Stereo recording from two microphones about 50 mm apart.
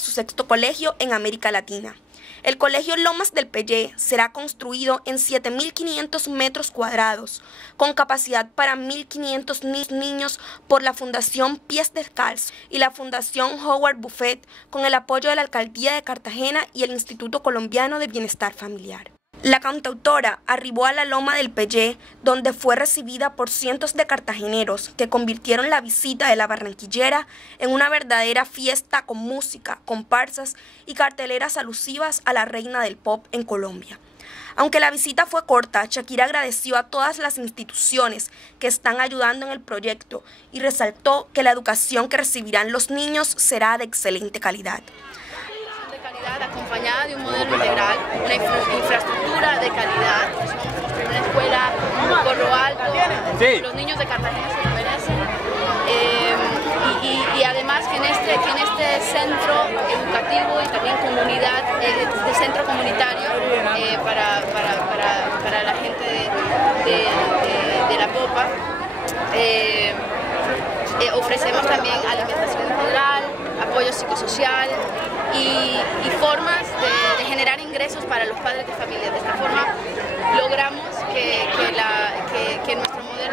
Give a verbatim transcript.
su sexto colegio en América Latina. El Colegio Lomas del Peyé será construido en siete mil quinientos metros cuadrados, con capacidad para mil quinientos ni niños por la Fundación Pies Descalzos y la Fundación Howard Buffett, con el apoyo de la Alcaldía de Cartagena y el Instituto Colombiano de Bienestar Familiar. La cantautora arribó a la Loma del Peyé, donde fue recibida por cientos de cartageneros que convirtieron la visita de la barranquillera en una verdadera fiesta con música, comparsas y carteleras alusivas a la reina del pop en Colombia. Aunque la visita fue corta, Shakira agradeció a todas las instituciones que están ayudando en el proyecto y resaltó que la educación que recibirán los niños será de excelente calidad. Acompañada de un modelo integral, una infra infraestructura de calidad, una escuela un corro alto, sí. Los niños de Cartagena se lo merecen, eh, y, y, y además que en este, que en este centro educativo y también comunidad, eh, de centro comunitario eh, para, para, para, para la gente de, de, de, de la Popa, eh, eh, ofrecemos también alimentación integral, apoyo psicosocial y, y formas de, de generar ingresos para los padres de familia. De esta forma logramos que, que, la, que, que nuestro modelo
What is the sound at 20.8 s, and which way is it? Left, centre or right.
A woman's voice, centre.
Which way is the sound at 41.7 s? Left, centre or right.
Centre.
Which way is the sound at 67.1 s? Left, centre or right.
Right.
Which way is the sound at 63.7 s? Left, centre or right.
Centre.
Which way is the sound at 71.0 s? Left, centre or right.
Centre.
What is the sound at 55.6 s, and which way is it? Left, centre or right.
Music, left.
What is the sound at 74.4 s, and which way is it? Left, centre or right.
Speech, centre.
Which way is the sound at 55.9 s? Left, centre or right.
Centre.